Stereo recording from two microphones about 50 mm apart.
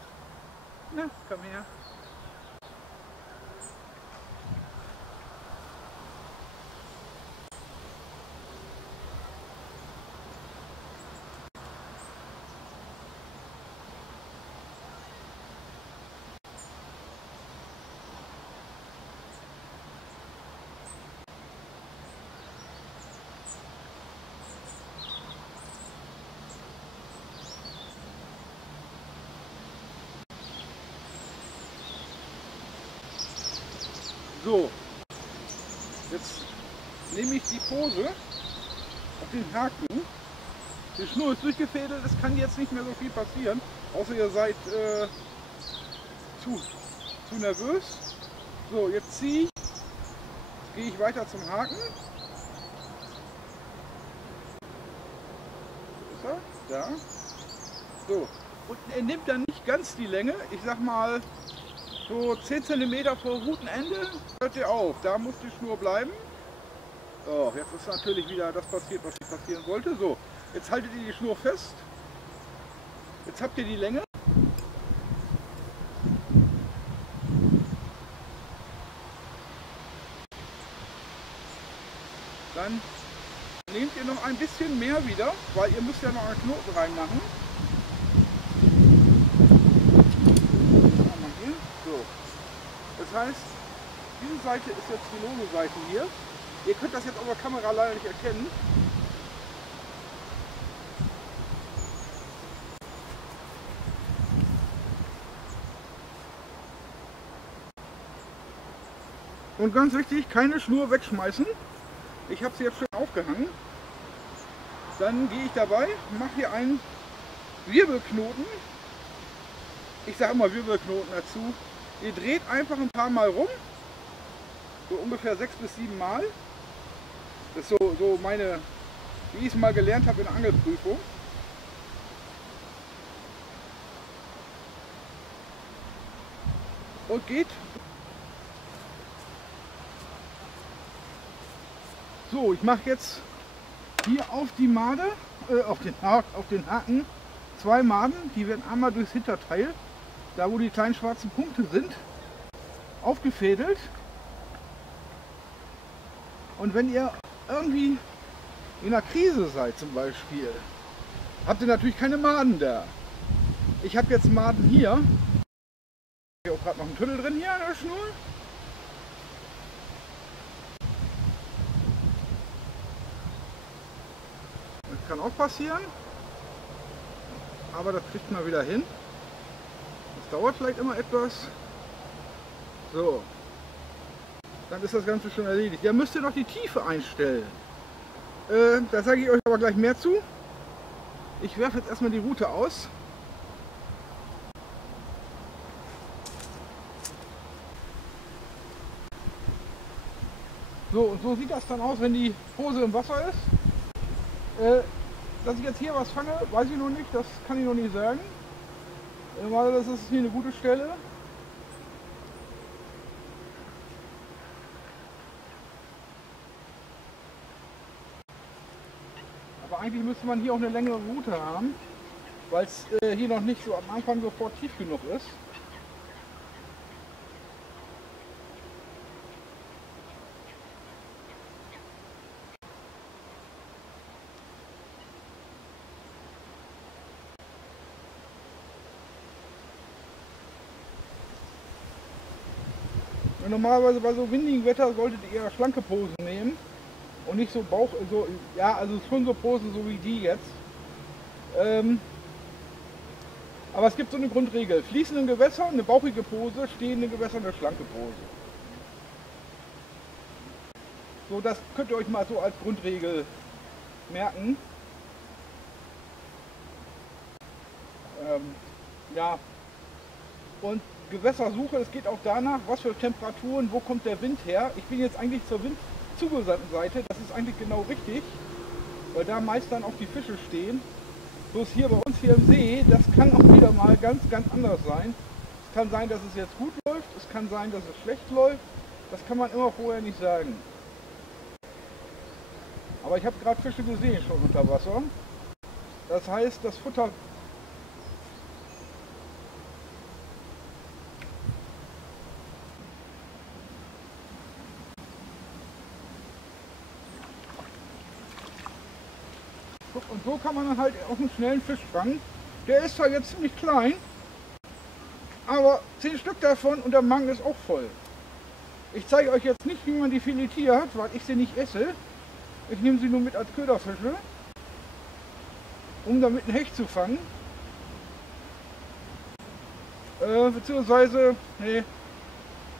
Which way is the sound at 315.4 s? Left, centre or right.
Centre.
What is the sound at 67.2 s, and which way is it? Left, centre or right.
Speech, centre.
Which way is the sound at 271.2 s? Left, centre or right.
Centre.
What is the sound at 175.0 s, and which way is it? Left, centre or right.
Speech, centre.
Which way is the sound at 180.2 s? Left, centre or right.
Centre.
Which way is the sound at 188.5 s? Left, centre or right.
Centre.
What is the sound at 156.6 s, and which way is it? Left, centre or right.
Speech, centre.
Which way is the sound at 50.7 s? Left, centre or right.
Centre.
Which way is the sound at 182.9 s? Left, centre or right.
Centre.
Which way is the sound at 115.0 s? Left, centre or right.
Centre.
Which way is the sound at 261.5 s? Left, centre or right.
Left.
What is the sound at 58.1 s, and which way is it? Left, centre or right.
Speech, centre.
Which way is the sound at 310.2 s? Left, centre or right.
Left.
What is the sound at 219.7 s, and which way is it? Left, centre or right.
Speech, left.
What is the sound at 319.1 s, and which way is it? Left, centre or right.
Speech, centre.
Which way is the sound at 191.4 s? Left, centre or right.
Centre.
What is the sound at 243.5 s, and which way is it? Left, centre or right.
Speech, left.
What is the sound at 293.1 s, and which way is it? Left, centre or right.
Speech, left.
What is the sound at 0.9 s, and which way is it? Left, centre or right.
Speech, centre.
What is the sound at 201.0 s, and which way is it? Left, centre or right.
Speech, left.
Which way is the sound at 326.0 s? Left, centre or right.
Left.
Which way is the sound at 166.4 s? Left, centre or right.
Centre.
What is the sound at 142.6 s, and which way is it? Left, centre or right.
Speech, centre.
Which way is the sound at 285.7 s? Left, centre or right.
Left.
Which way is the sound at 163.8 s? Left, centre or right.
Centre.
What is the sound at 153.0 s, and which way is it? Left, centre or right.
Speech, centre.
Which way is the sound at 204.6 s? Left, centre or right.
Left.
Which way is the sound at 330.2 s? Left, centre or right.
Left.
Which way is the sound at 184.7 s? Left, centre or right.
Centre.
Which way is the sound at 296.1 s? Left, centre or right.
Left.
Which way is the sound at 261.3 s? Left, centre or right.
Left.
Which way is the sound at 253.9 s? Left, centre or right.
Left.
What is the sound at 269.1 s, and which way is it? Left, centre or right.
Speech, left.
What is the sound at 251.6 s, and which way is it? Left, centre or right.
Speech, left.